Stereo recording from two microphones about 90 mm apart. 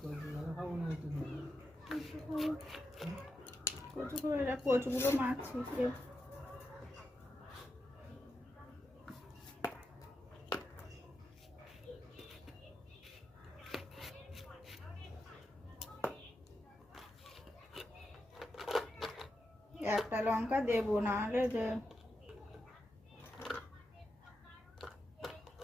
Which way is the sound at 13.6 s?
Centre (ahead or behind).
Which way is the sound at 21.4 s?
15° right (ahead or behind).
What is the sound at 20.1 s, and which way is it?
Speech, 25° right (ahead or behind).